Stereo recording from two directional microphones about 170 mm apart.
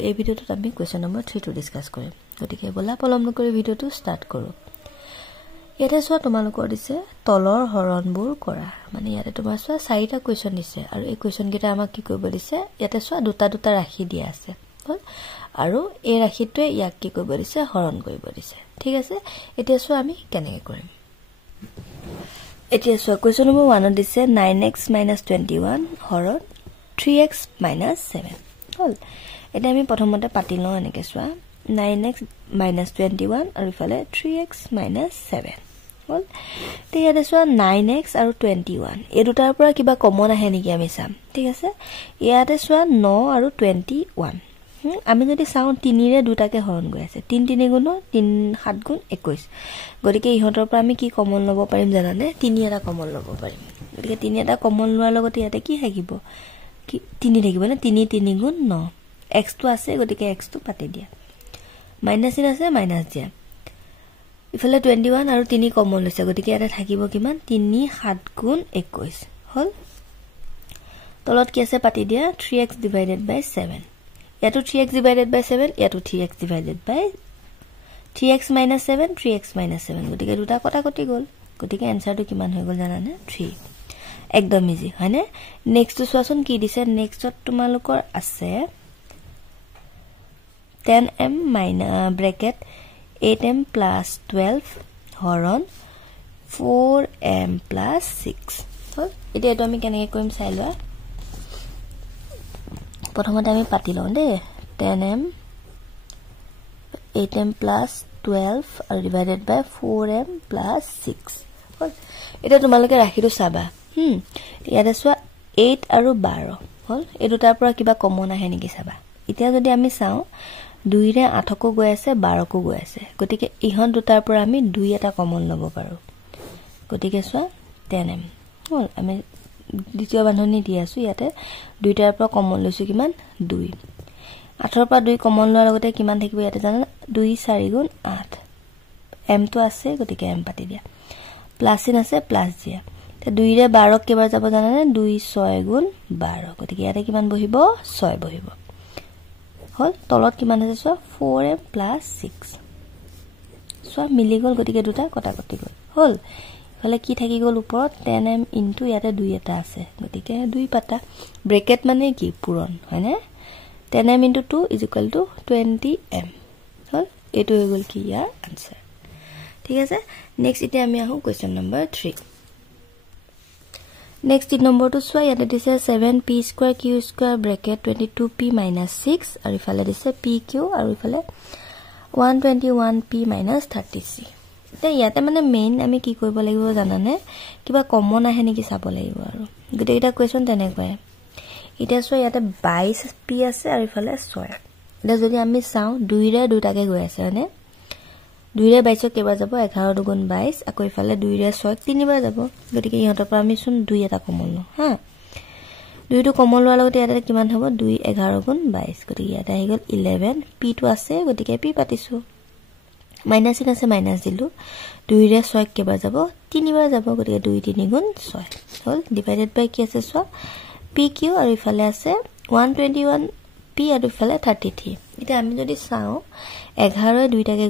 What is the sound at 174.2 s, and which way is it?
Speech, 25° left (ahead or behind).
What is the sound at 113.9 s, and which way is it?
A woman's voice, 30° left (ahead or behind).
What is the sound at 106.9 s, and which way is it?
A woman's voice, 25° left (ahead or behind).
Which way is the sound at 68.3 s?
45° left (ahead or behind).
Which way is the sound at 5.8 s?
25° left (ahead or behind).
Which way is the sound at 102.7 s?
10° left (ahead or behind).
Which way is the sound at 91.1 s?
40° left (ahead or behind).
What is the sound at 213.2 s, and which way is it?
Speech, 35° left (ahead or behind).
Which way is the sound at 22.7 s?
35° left (ahead or behind).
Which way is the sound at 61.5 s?
40° left (ahead or behind).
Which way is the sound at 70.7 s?
40° left (ahead or behind).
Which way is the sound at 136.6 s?
35° left (ahead or behind).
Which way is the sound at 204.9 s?
40° left (ahead or behind).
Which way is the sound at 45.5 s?
35° left (ahead or behind).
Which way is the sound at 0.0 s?
35° left (ahead or behind).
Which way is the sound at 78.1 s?
40° left (ahead or behind).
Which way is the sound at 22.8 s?
35° left (ahead or behind).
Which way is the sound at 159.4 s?
35° left (ahead or behind).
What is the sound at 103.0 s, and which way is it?
Speech, 25° left (ahead or behind).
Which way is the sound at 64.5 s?
45° left (ahead or behind).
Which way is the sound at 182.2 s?
20° left (ahead or behind).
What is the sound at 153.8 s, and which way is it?
Speech, 35° left (ahead or behind).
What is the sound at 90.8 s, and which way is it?
Speech, 35° left (ahead or behind).